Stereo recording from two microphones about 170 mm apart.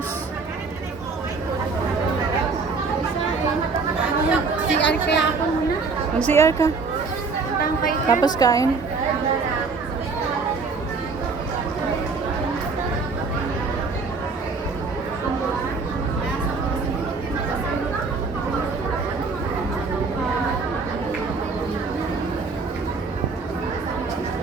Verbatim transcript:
C R kaya ako muna. Mag-C R ka. Tapos kain.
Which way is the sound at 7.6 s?
55° left (ahead or behind).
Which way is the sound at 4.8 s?
90° left.